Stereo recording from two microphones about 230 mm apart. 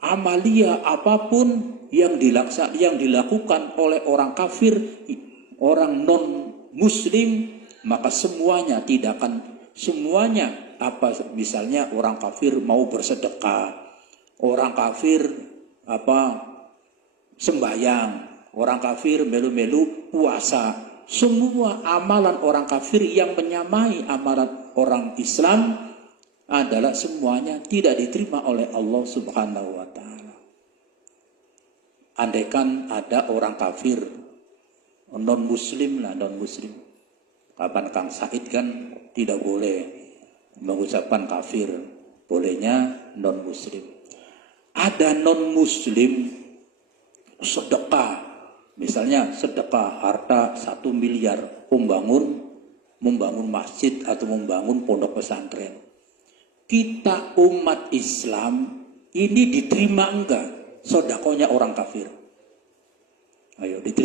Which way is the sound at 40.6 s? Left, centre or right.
Right.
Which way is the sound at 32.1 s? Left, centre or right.
Right.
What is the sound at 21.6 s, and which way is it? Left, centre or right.
A man's voice, right.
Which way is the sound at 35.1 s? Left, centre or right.
Right.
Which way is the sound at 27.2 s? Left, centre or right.
Right.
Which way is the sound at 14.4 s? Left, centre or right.
Right.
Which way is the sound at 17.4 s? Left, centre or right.
Right.